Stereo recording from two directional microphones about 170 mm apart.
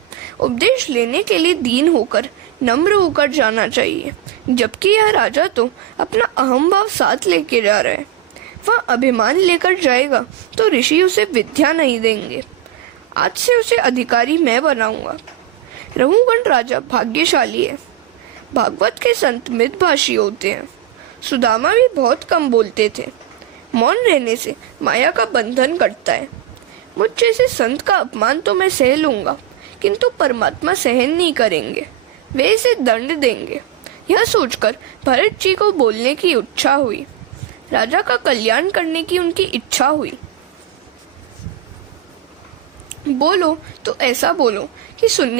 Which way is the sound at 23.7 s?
70° right (ahead or behind).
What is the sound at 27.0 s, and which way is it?
Speech, 75° right (ahead or behind).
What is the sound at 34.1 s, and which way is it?
Speech, 70° right (ahead or behind).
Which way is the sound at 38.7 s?
45° right (ahead or behind).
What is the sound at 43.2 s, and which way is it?
Speech, 65° right (ahead or behind).